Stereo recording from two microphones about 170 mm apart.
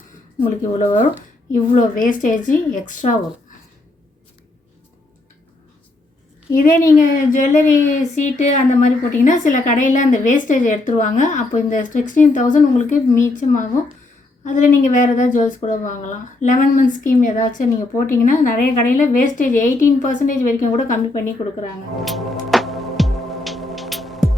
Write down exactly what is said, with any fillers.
உங்களுக்கு இவ்வளோ வரும். இவ்வளோ வேஸ்டேஜ் எக்ஸ்ட்ரா வரும். இதே நீங்கள் ஜுவல்லரி சீட்டு அந்த மாதிரி போட்டிங்கன்னா சில கடையில் அந்த வேஸ்டேஜ் எடுத்துருவாங்க. அப்போ இந்த சிக்ஸ்டீன் தௌசண்ட் உங்களுக்கு மிச்சமாகும். அதில் நீங்கள் வேறு ஏதாவது ஜுவல்ஸ் கூட வாங்கலாம். லெவன் மந்த் ஸ்கீம் ஏதாச்சும் நீங்கள் போட்டிங்கன்னா நிறைய கடையில் வேஸ்டேஜ் எயிட்டீன் பர்சன்டேஜ் வரைக்கும் கூட கம்மி பண்ணி கொடுக்குறாங்க.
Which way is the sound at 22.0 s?
Centre (ahead or behind).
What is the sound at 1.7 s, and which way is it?
A woman's voice, 50° left (ahead or behind).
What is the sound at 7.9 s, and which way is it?
A woman's voice, 45° left (ahead or behind).